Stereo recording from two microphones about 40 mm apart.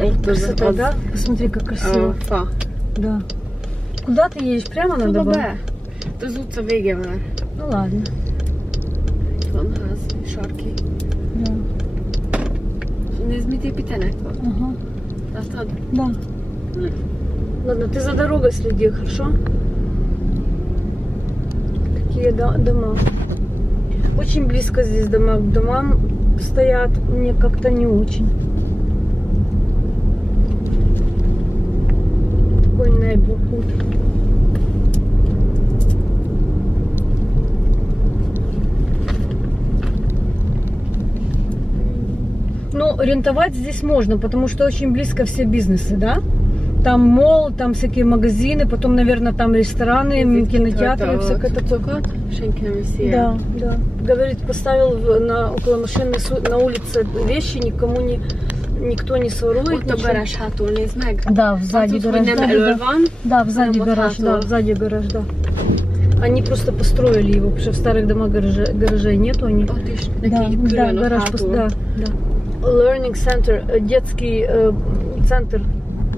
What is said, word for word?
Красота, да? Посмотри, как красиво. Фа. Да. Куда ты едешь? Прямо надо было? До Зуца Вегева. Ну ладно. Van ház, sarki. Ja. Nézd, mit építenek van. Ага. Láttad? Да. Ладно, ты за дорогой следи, хорошо? Какие дома. Очень близко здесь дома к домам стоят. Мне как-то не очень. Такой нейборхуд. Но арендовать здесь можно, потому что очень близко все бизнесы, да? Там молл, там всякие магазины, потом, наверное, там рестораны, кинотеатры, всякое такое. Да, да. Говорит, поставил на, около машины на улице вещи, никому не, никто не сворует. Да, сзади гараж. Да, да, сзади гараж, да, сзади гараж, да. Они просто построили его, потому что в старых домах гаража, гаражей нету, они. Да, да, гараж, да, да. Learning Center, детский э, центр.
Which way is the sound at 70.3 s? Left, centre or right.
Right.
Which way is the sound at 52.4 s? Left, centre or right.
Centre.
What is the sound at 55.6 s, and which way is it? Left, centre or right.
Speech, right.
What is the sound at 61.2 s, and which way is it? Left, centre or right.
Speech, left.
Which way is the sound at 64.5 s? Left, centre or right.
Centre.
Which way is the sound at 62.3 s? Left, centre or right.
Right.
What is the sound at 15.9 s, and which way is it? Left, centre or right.
Speech, left.